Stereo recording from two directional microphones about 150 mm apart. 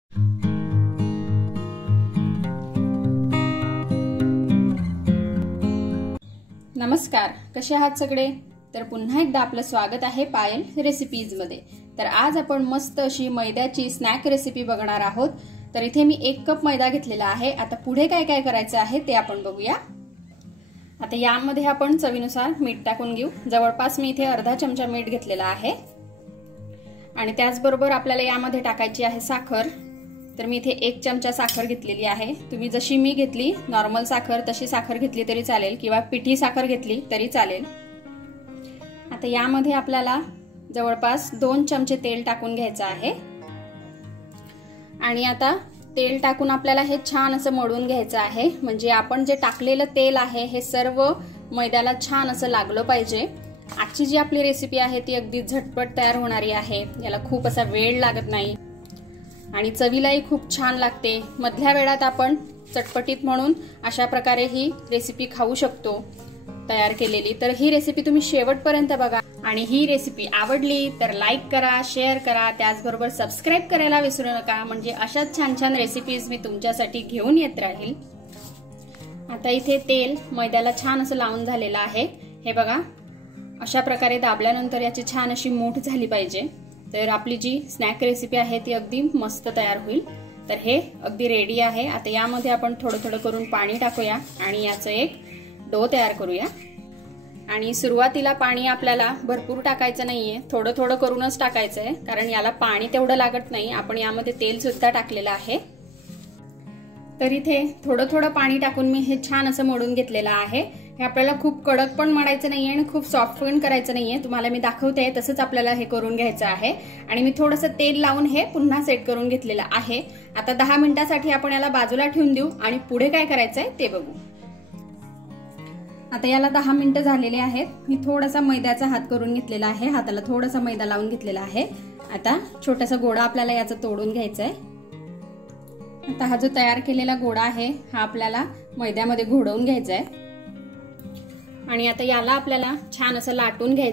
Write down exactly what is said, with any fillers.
नमस्कार, कसे आहात सगळे? तर पुन्हा एकदा आपलं स्वागत आहे पायल रेसिपीज मध्ये। तर आज आपण मस्त अशी मैद्याची स्नॅक रेसिपी बघणार आहोत। तर इथे मी एक कप मैदा घेतलेला आहे। आता पुढे काय काय करायचं आहे ते आपण बघूया। आता यामध्ये आपण चवीनुसार मीठ टाकून घेऊ। जवळपास मी इथे अर्धा चमचा मीठ घेतलेला आहे आणि त्याचबरोबर आपल्याला यामध्ये टाकायची आहे साखर। तर मी इथे एक चमचा साखर घेतलेली आहे। तुम्ही जशी मी घेतली नॉर्मल साखर तशी साखर घेतली तरी चालेल किंवा पिठी साखर घेतली तरी चालेल। आता यामध्ये आपल्याला जवळपास दोन चमचे तेल टाकून घ्यायचं आहे आणि आता तेल टाकून आपल्याला हे छान असं मळून घ्यायचं आहे। म्हणजे आपण जे टाकलेलं तेल आहे हे सर्व मैद्याला छान असं लागलं पाहिजे। आजची जी आपली रेसिपी आहे ती अगदी झटपट तयार होणारी आहे। याला खूप असा वेळ लागत नाही आणि चवीलाही खूप छान लागते। मधल्या वेळात आपण चटपटीत म्हणून अशा प्रकारे ही रेसिपी खाऊ शकतो तयार केलेली। तर ही रेसिपी तुम्ही शेवटपर्यंत बघा आणि ही रेसिपी आवडली तर लाईक करा, शेअर करा, त्याचबरोबर सबस्क्राइब करायला विसरू नका। म्हणजे अशाच छान छान रेसिपीज मी तुमच्यासाठी घेऊन येत राहील। आता इथे तेल मैद्याला छान असं लावून झालेलं आहे। हे बघा, अशा प्रकारे दाबल्यानंतर याची छान अशी मूठ झाली पाहिजे। तर आपली जी स्नॅक रेसिपी आहे ती अगदी मस्त तयार होईल। तर हे अगदी रेडी आहे। आता यामध्ये आपण थोडं थोडं करून पाणी टाकूया आणि याचं एक डो तयार करूया। आणि सुरुवातीला पाणी आपल्याला भरपूर टाकायचं नाहीये, थोडं थोडं करूनच टाकायचंय, कारण याला पाणी तेवढं लागत नाही। आपण यामध्ये तेल सुद्धा टाकलेलं आहे। तर इथे थोडं थोडं पाणी टाकून मी हे छान असं मळून घेतलेलं आहे। हे आपल्याला खूप कडक पण मळायचं नाहीये आणि खूप सॉफ्ट पण करायचं नाहीये। तुम्हाला मी दाखवते तसंच आपल्याला हे करून घ्यायचं आहे। आणि मी थोडंसं तेल लावून हे पुन्हा सेट करून घेतलेलं आहे। आता दहा मिनिटांसाठी आपण याला बाजूला ठेवून देऊ आणि पुढे काय करायचंय ते बघू। आता याला दहा मिनिटं झालेले आहेत। मी थोडासा मैद्याचा हात करून घेतलेला आहे, हाताला थोडासा मैदा लावून घेतलेला आहे। आता छोटासा गोळा आपल्याला याचा तोडून घ्यायचा आहे। आता हा जो तयार केलेला गोळा आहे हा आपल्याला मैद्यामध्ये घोडवून घ्यायचा आहे आणि आता याला आपल्याला छान असं लाटून घ्यायचं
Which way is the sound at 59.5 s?
30° left (ahead or behind).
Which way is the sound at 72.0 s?
45° right (ahead or behind).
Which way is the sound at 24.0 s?
45° left (ahead or behind).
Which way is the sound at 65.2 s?
30° left (ahead or behind).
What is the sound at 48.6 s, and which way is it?
A woman's voice, 30° left (ahead or behind).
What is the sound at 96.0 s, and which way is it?
Speech, 45° right (ahead or behind).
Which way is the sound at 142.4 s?
40° right (ahead or behind).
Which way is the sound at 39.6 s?
45° left (ahead or behind).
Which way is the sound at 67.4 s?
30° left (ahead or behind).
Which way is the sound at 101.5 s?
Centre (ahead or behind).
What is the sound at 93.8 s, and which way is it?
A woman's voice, 45° right (ahead or behind).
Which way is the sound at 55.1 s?
25° left (ahead or behind).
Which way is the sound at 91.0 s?
45° right (ahead or behind).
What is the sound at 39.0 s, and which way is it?
Music, 45° left (ahead or behind).